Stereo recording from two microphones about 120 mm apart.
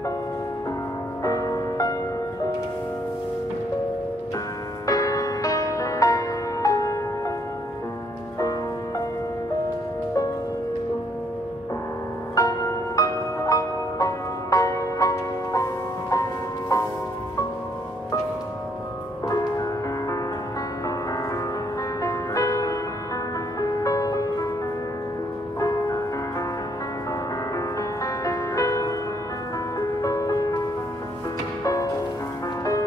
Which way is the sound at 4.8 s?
30° left (ahead or behind).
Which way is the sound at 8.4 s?
30° left (ahead or behind).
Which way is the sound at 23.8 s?
30° left (ahead or behind).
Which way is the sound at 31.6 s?
30° left (ahead or behind).